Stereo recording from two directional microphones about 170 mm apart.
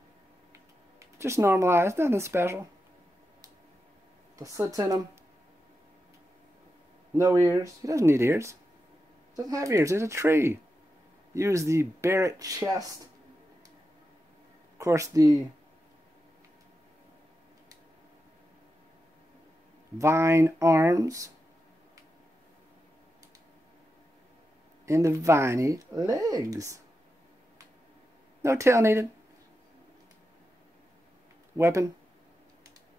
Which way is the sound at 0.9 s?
15° right (ahead or behind).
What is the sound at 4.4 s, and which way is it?
Speech, 20° right (ahead or behind).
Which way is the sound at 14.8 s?
15° right (ahead or behind).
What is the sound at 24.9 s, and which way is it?
Speech, 20° right (ahead or behind).